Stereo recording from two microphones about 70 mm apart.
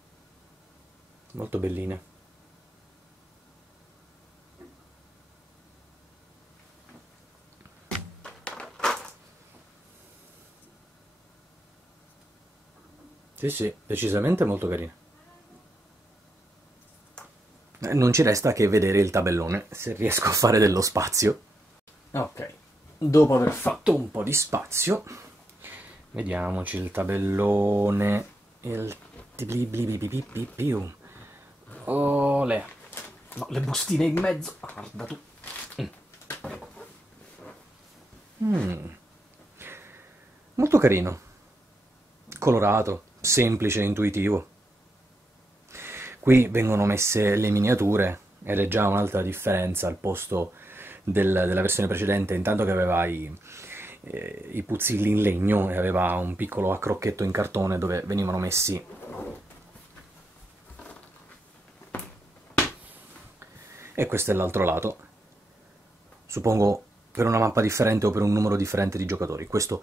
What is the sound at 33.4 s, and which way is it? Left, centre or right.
Speech, centre.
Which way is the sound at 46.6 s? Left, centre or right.
Right.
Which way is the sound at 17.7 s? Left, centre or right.
Right.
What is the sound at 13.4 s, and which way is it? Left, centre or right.
Speech, right.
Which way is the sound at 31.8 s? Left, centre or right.
Right.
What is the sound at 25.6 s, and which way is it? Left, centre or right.
Speech, right.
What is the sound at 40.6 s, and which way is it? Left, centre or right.
Speech, right.